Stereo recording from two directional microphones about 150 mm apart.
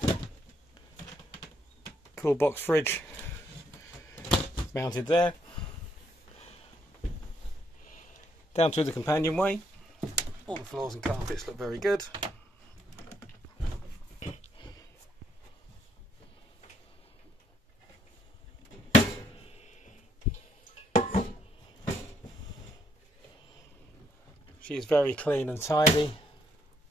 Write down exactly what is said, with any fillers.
Cool box fridge mounted there. Down through the companionway. All the floors and carpets look very good. She's very clean and tidy.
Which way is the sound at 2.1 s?
15° left (ahead or behind).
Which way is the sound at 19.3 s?
40° left (ahead or behind).